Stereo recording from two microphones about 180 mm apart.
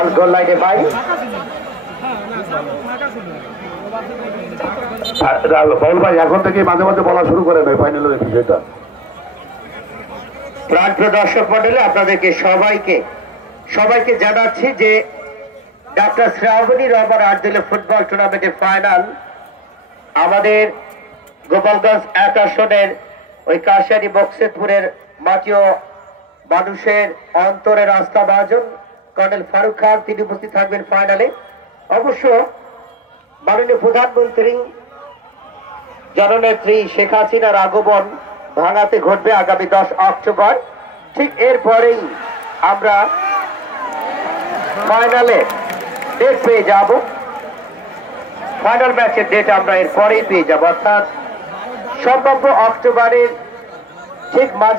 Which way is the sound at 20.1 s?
55° right (ahead or behind).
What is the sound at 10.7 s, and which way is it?
A man's voice, 50° right (ahead or behind).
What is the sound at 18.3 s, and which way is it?
A man's voice, 70° right (ahead or behind).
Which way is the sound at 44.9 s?
10° right (ahead or behind).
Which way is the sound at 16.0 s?
70° right (ahead or behind).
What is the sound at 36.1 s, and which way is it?
A man's voice, 35° right (ahead or behind).